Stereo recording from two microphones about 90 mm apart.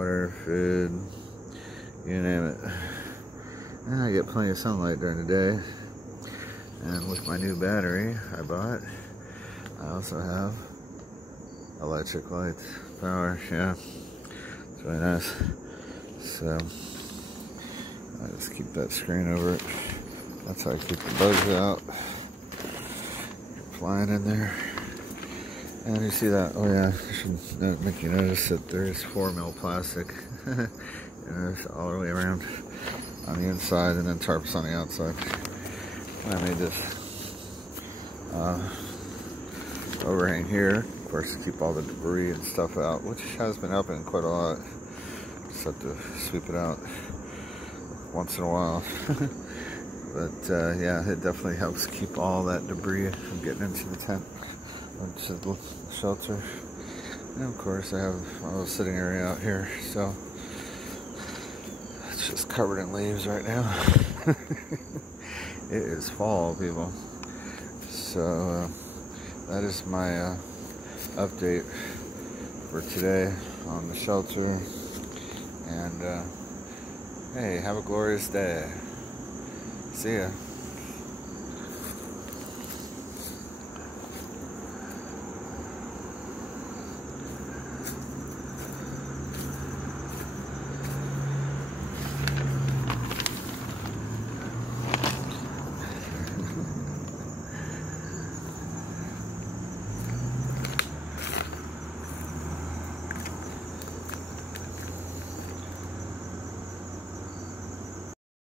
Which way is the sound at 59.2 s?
Centre (ahead or behind).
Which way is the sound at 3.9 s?
45° right (ahead or behind).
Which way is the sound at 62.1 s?
5° right (ahead or behind).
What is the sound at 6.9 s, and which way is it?
Speech, centre (ahead or behind).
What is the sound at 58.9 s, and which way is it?
Speech, 15° right (ahead or behind).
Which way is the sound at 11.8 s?
45° right (ahead or behind).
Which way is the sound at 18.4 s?
30° right (ahead or behind).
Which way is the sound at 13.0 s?
5° left (ahead or behind).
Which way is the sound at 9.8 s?
30° right (ahead or behind).